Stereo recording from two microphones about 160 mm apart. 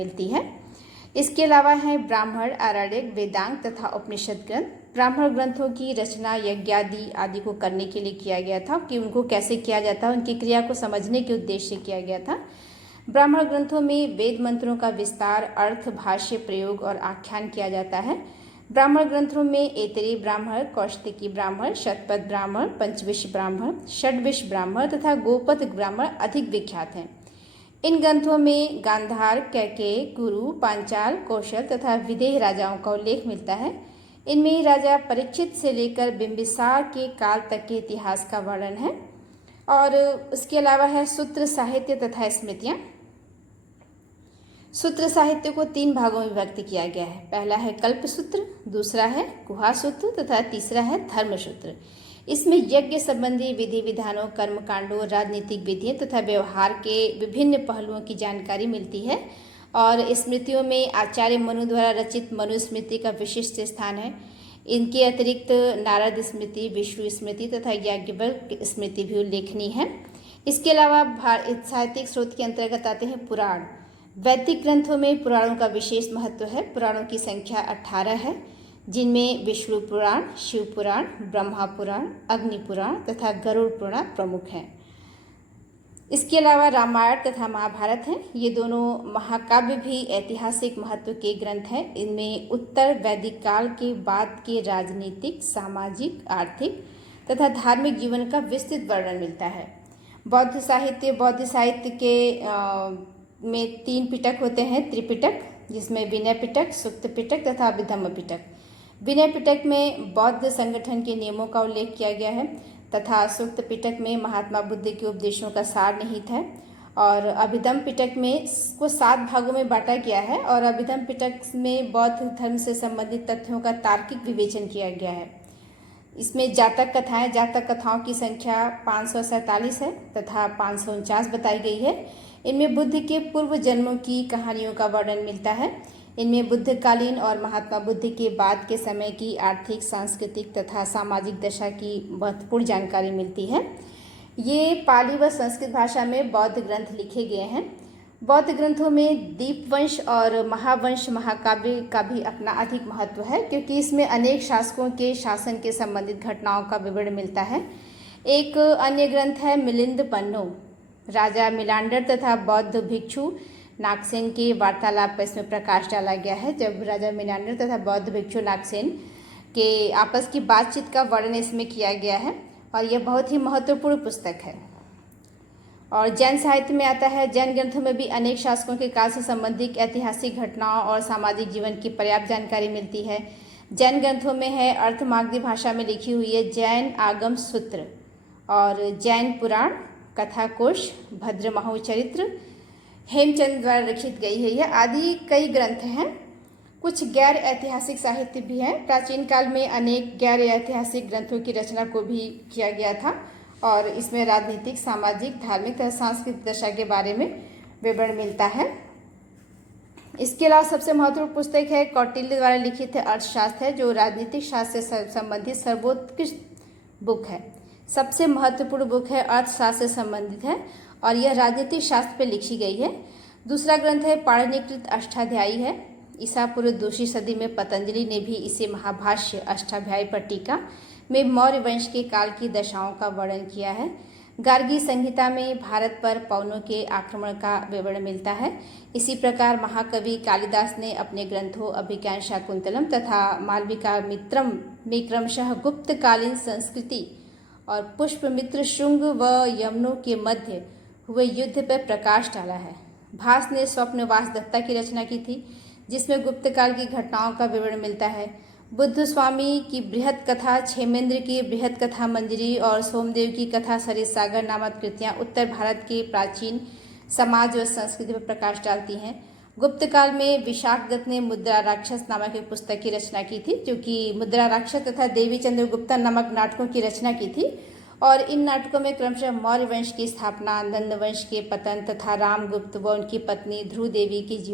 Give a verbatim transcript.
मिलती है। इसके अलावा है ब्राह्मण, आरण्यक, वेदांग तथा उपनिषद ग्रंथ। ब्राह्मण ग्रंथों की रचना यज्ञादि आदि को करने के लिए किया गया था कि उनको कैसे किया जाता है, उनकी क्रिया को समझने के उद्देश्य से किया गया था। ब्राह्मण ग्रंथों में वेद मंत्रों का विस्तार, अर्थ, भाष्य, प्रयोग और आख्यान किया जाता है। ब्राह्मण ग्रंथों में ऐतरेय ब्राह्मण, कौशिकी ब्राह्मण, शतपथ ब्राह्मण, पंचविश ब्राह्मण, षड्विश ब्राह्मण तथा गोपथ ब्राह्मण अधिक विख्यात हैं। इन ग्रंथों में गांधार, कैकेयी, कुरु, पांचाल, कौशल तथा विदेह राजाओं का उल्लेख मिलता है। इनमें राजा परीक्षित से लेकर बिंबिसार के काल तक के इतिहास का वर्णन है। और उसके अलावा है सूत्र साहित्य तथा स्मृतियाँ। सूत्र साहित्य को तीन भागों में विभक्त किया गया है। पहला है कल्पसूत्र, दूसरा है गुहासूत्र तथा तीसरा है धर्मसूत्र। इसमें यज्ञ संबंधी विधि विधानों, कर्मकांडों, राजनीतिक विधियों तथा व्यवहार के विभिन्न पहलुओं की जानकारी मिलती है। और स्मृतियों में आचार्य मनु द्वारा रचित मनुस्मृति का विशिष्ट स्थान है। इनके अतिरिक्त नारद स्मृति, विष्णु स्मृति तथा याज्ञवल्क्य स्मृति भी उल्लेखनीय है। इसके अलावा साहित्यिक स्रोत के अंतर्गत आते हैं पुराण। वैदिक ग्रंथों में पुराणों का विशेष महत्व है। पुराणों की संख्या अठारह है, जिनमें विष्णु पुराण, शिव पुराण, ब्रह्मा पुराण, अग्नि पुराण तथा गरुड़ पुराण प्रमुख हैं। इसके अलावा रामायण तथा महाभारत हैं। ये दोनों महाकाव्य भी ऐतिहासिक महत्व के ग्रंथ हैं। इनमें उत्तर वैदिक काल के बाद के राजनीतिक, सामाजिक, आर्थिक तथा धार्मिक जीवन का विस्तृत वर्णन मिलता है। बौद्ध साहित्य बौद्ध साहित्य के आ, में तीन पिटक होते हैं, त्रिपिटक, जिसमें विनय पिटक, सुक्त पिटक तथा अभिधम्म पिटक। विनय पिटक में बौद्ध संगठन के नियमों का उल्लेख किया गया है तथा सुक्त पिटक में महात्मा बुद्ध के उपदेशों का सार निहित है। और अभिधम्म पिटक में को सात भागों में बांटा गया है और अभिधम्म पिटक में बौद्ध धर्म से संबंधित तथ्यों का तार्किक विवेचन किया गया है। इसमें जातक कथाएं जातक कथाओं की संख्या पाँच सौ सैंतालीस है तथा पाँच सौ उनचास बताई गई है। इनमें बुद्ध के पूर्व जन्मों की कहानियों का वर्णन मिलता है। इनमें बुद्धकालीन और महात्मा बुद्ध के बाद के समय की आर्थिक, सांस्कृतिक तथा सामाजिक दशा की महत्वपूर्ण जानकारी मिलती है। ये पाली व संस्कृत भाषा में बौद्ध ग्रंथ लिखे गए हैं। बौद्ध ग्रंथों में दीपवंश और महावंश महाकाव्य का भी अपना अधिक महत्व है, क्योंकि इसमें अनेक शासकों के शासन के संबंधित घटनाओं का विवरण मिलता है। एक अन्य ग्रंथ है मिलिंद पन्नो। राजा मिलांडर तथा बौद्ध भिक्षु नागसेन के वार्तालाप पर इसमें प्रकाश डाला गया है। जब राजा मिलांडर तथा बौद्ध भिक्षु नागसेन के आपस की बातचीत का वर्णन इसमें किया गया है और यह बहुत ही महत्वपूर्ण पुस्तक है। और जैन साहित्य में आता है। जैन ग्रंथों में भी अनेक शासकों के काल से संबंधित ऐतिहासिक घटनाओं और सामाजिक जीवन की पर्याप्त जानकारी मिलती है। जैन ग्रंथों में है अर्थमागधी भाषा में लिखी हुई है जैन आगम सूत्र और जैन पुराण, कथा कोश, भद्रमहू चरित्र, हेमचंद द्वारा रचित गई है यह आदि कई ग्रंथ हैं। कुछ गैर ऐतिहासिक साहित्य भी हैं। प्राचीन काल में अनेक गैर ऐतिहासिक ग्रंथों की रचना को भी किया गया था और इसमें राजनीतिक, सामाजिक, धार्मिक तथा सांस्कृतिक दशा के बारे में विवरण मिलता है। इसके अलावा सबसे महत्वपूर्ण पुस्तक है कौटिल्य द्वारा लिखित है अर्थशास्त्र है, जो राजनीतिक शास्त्र से संबंधित सर्वोत्कृष्ट बुक है। सबसे महत्वपूर्ण बुक है, अर्थशास्त्र से संबंधित है और यह राजनीतिक शास्त्र पर लिखी गई है। दूसरा ग्रंथ है पाणिनिकृत अष्टाध्यायी है। ईसा पूर्व दूसरी सदी में पतंजलि ने भी इसे महाभाष्य अष्टाध्यायी पर टीका में मौर्य वंश के काल की दशाओं का वर्णन किया है। गार्गी संहिता में भारत पर पवनों के आक्रमण का विवरण मिलता है। इसी प्रकार महाकवि कालिदास ने अपने ग्रंथों अभिज्ञान शाकुंतलम तथा मालविका मित्रम में क्रमशः गुप्तकालीन संस्कृति और पुष्पमित्र शुंग व यमनों के मध्य हुए युद्ध पर प्रकाश डाला है। भास ने स्वप्नवास दत्ता की रचना की थी, जिसमें गुप्तकाल की घटनाओं का विवरण मिलता है। बुद्ध स्वामी की बृहत कथा, क्षेमेंद्र की बृहत कथा मंजरी और सोमदेव की कथा सरित सागर नामक कृतियाँ उत्तर भारत के प्राचीन समाज और संस्कृति पर प्रकाश डालती हैं। गुप्तकाल में विशाख दत्त ने मुद्रा राक्षस नामक एक पुस्तक की रचना की थी, जो कि मुद्रा राक्षस तथा देवी चंद्रगुप्ता नामक नाटकों की रचना की थी और इन नाटकों में क्रमशः मौर्य वंश की स्थापना, नंद वंश के पतन तथा रामगुप्त व उनकी पत्नी ध्रुव देवी की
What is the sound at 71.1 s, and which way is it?
A woman's voice, 30° right (ahead or behind).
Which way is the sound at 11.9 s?
25° right (ahead or behind).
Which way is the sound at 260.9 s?
25° right (ahead or behind).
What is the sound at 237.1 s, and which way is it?
A woman's voice, 25° right (ahead or behind).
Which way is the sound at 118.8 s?
30° right (ahead or behind).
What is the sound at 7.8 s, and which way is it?
A woman's voice, 10° left (ahead or behind).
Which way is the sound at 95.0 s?
30° right (ahead or behind).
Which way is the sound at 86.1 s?
30° right (ahead or behind).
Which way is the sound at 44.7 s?
25° right (ahead or behind).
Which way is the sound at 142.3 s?
30° right (ahead or behind).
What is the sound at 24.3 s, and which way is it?
A woman's voice, 25° right (ahead or behind).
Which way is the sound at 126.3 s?
25° right (ahead or behind).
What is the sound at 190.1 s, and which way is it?
A woman's voice, 25° right (ahead or behind).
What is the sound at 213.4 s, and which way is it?
A woman's voice, 20° right (ahead or behind).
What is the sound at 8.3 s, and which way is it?
A woman's voice, 20° right (ahead or behind).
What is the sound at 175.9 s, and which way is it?
A woman's voice, 25° right (ahead or behind).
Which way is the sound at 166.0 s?
20° right (ahead or behind).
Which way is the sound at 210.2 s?
20° right (ahead or behind).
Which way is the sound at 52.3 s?
30° right (ahead or behind).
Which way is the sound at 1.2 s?
25° right (ahead or behind).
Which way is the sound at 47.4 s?
30° right (ahead or behind).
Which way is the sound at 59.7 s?
30° right (ahead or behind).